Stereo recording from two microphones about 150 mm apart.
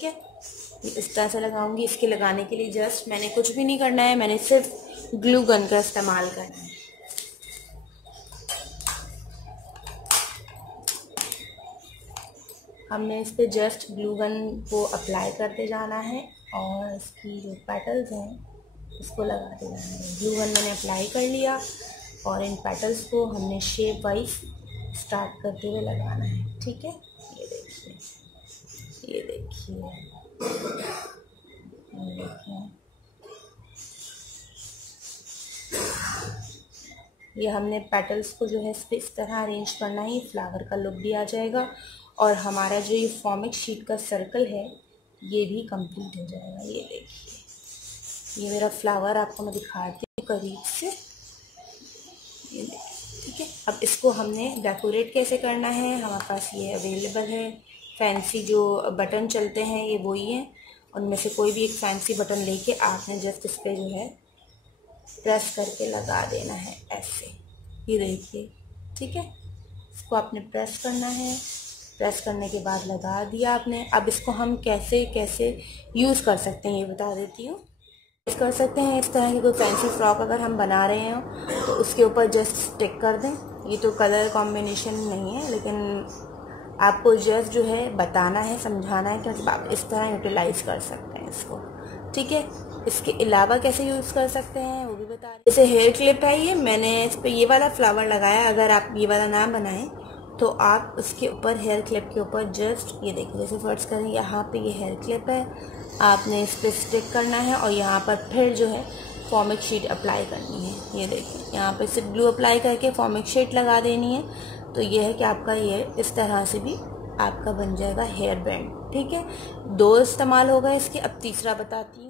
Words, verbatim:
ठीक है, इस तरह से लगाऊंगी। इसके लगाने के लिए जस्ट मैंने कुछ भी नहीं करना है, मैंने सिर्फ ग्लू गन का इस्तेमाल करना है। हमने इस पे जस्ट ग्लू गन को अप्लाई करते जाना है और इसकी जो पेटल्स हैं इसको लगाते जाना है। ग्लू गन मैंने अप्लाई कर लिया और इन पेटल्स को हमने शेप वाइज स्टार्ट करते हुए लगाना है। ठीक है, ये देखिए, ये देखिए, ये देखिए, ये हमने पेटल्स को जो है इस पर इस तरह अरेंज करना है, फ्लावर का लुक भी आ जाएगा और हमारा जो ये फॉर्मिक शीट का सर्कल है ये भी कंप्लीट हो जाएगा। ये देखिए, ये मेरा फ्लावर आपको मैं दिखाती हूँ करीब से, ये देखिए। ठीक है, अब इसको हमने डेकोरेट कैसे करना है, हमारे पास ये अवेलेबल है। फैंसी जो बटन चलते हैं ये वही हैं, उनमें से कोई भी एक फैंसी बटन लेके आपने जस्ट इस पर जो है प्रेस करके लगा देना है ऐसे। ये देखिए, ठीक है, इसको आपने प्रेस करना है। प्रेस करने के बाद लगा दिया आपने। अब इसको हम कैसे कैसे यूज़ कर सकते हैं ये बता देती हूँ। यूज़ कर सकते हैं इस तरह की कोई फैंसी फ्रॉक अगर हम बना रहे हो तो उसके ऊपर जस्ट स्टिक कर दें। ये तो कलर कॉम्बिनेशन नहीं है, लेकिन आपको जस्ट जो है बताना है, समझाना है कि मतलब आप इस तरह यूटिलाइज़ कर सकते हैं इसको। ठीक है, इसके अलावा कैसे यूज़ कर सकते हैं वो भी बता रहे। जैसे हेयर क्लिप है, ये मैंने इस पर ये वाला फ्लावर लगाया। अगर आप ये वाला ना बनाएं तो आप उसके ऊपर हेयर क्लिप के ऊपर जस्ट ये देखिए, जैसे फर्स्ट करें यहाँ पे ये हेयर क्लिप है, आपने इस पर स्टिक करना है और यहाँ पर फिर जो है फॉर्मिक शीट अप्लाई करनी है। ये देखिए, यहाँ पे सिर्फ ग्लू अप्लाई करके फॉर्मिक शीट लगा देनी है। तो ये है कि आपका ये इस तरह से भी आपका बन जाएगा हेयर बैंड। ठीक है, दो इस्तेमाल होगा इसके। अब तीसरा बताती हूँ।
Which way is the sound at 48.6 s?
35° left (ahead or behind).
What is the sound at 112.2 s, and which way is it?
A woman's voice, 40° left (ahead or behind).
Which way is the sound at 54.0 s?
50° left (ahead or behind).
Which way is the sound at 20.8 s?
35° left (ahead or behind).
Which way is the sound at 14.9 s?
30° left (ahead or behind).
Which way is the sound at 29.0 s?
35° left (ahead or behind).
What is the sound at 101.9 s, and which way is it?
A woman's voice, 35° left (ahead or behind).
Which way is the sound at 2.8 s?
65° left (ahead or behind).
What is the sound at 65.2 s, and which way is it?
Speech, 30° left (ahead or behind).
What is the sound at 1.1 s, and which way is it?
A woman's voice, 35° left (ahead or behind).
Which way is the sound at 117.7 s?
35° left (ahead or behind).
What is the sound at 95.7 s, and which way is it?
Speech, 40° left (ahead or behind).